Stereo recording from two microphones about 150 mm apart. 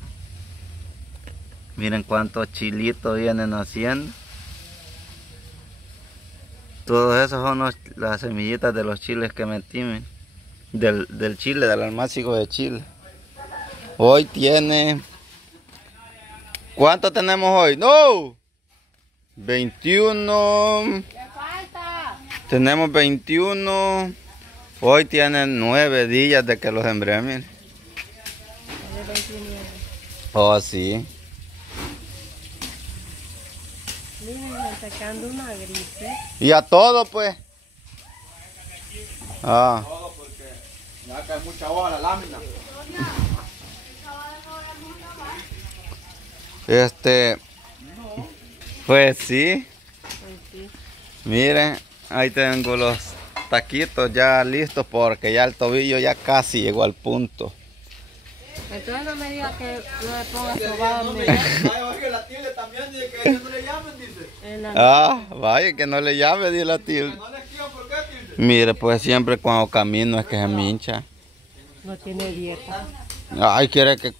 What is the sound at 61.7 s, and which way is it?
Speech, 45° right (ahead or behind).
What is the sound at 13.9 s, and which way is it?
Speech, 40° right (ahead or behind).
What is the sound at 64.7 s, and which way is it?
Speech, 45° right (ahead or behind).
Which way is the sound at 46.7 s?
20° right (ahead or behind).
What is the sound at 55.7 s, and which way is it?
Speech, 35° right (ahead or behind).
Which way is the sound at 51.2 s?
20° right (ahead or behind).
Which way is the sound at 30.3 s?
30° right (ahead or behind).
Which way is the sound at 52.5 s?
Centre (ahead or behind).